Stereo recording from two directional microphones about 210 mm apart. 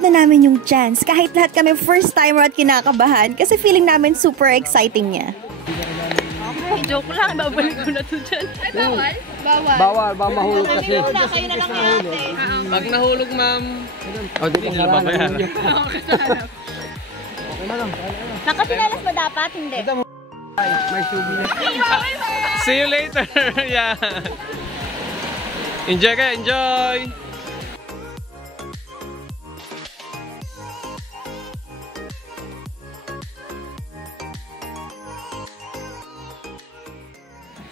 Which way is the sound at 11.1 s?
25° right (ahead or behind).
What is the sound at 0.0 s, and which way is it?
A woman's voice, 40° right (ahead or behind).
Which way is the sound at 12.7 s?
45° left (ahead or behind).